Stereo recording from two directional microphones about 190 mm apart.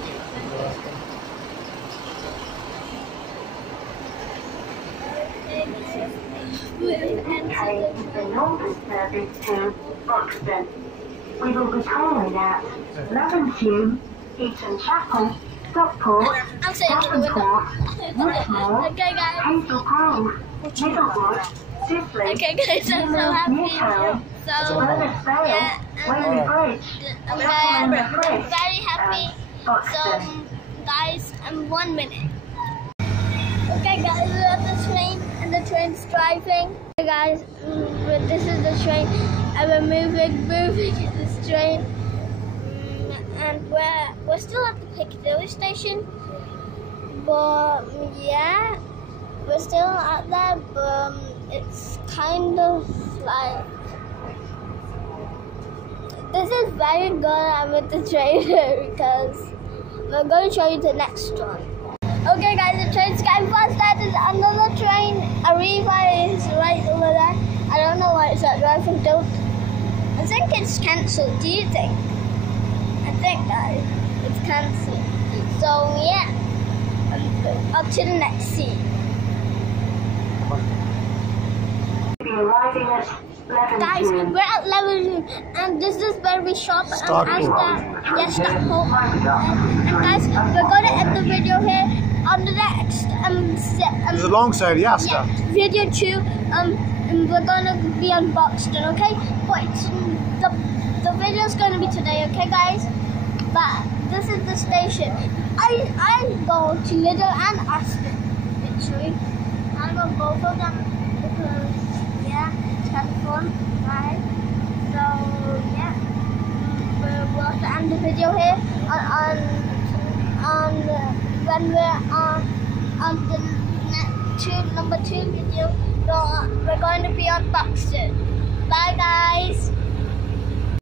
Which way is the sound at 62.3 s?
50° right (ahead or behind).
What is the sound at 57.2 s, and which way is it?
Speech, 30° right (ahead or behind).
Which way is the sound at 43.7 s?
25° right (ahead or behind).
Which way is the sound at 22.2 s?
5° left (ahead or behind).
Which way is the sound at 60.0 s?
30° right (ahead or behind).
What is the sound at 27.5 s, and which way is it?
A child's voice, 15° left (ahead or behind).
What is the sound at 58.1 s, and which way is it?
A woman's voice, 60° right (ahead or behind).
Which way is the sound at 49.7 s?
35° right (ahead or behind).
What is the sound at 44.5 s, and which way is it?
Speech, 20° right (ahead or behind).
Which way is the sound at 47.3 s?
35° right (ahead or behind).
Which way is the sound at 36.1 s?
25° right (ahead or behind).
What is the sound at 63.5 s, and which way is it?
Child singing, 35° right (ahead or behind).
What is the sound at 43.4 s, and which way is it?
Vehicle, 25° right (ahead or behind).